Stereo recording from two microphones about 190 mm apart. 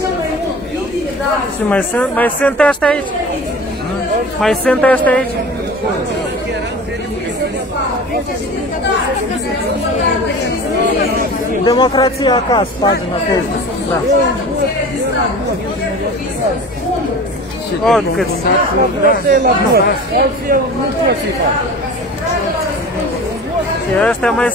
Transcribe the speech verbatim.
Sim, mas, mas sentaste aici. Mai sentaste aici. Democrația acasă, pagina Facebook. Da. Oh, cât să... Și ăștia mai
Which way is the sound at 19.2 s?
50° right (ahead or behind).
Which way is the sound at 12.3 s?
20° left (ahead or behind).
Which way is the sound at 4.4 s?
5° left (ahead or behind).